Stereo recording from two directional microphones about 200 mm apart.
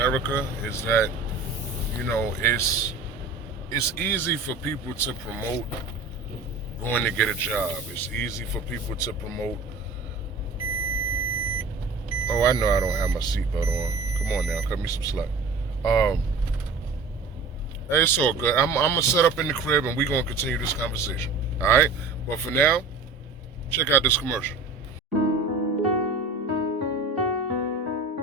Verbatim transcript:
America is that, you know, it's it's easy for people to promote going to get a job. It's easy for people to promote. Oh, I know I don't have my seatbelt on. Come on now, cut me some slack. Um, hey, it's all good. I'm, I'm gonna set up in the crib and we're gonna continue this conversation. All right, but for now, check out this commercial.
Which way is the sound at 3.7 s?
15° left (ahead or behind).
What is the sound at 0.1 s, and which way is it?
Speech, 10° left (ahead or behind).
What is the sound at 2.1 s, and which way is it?
Speech, 10° left (ahead or behind).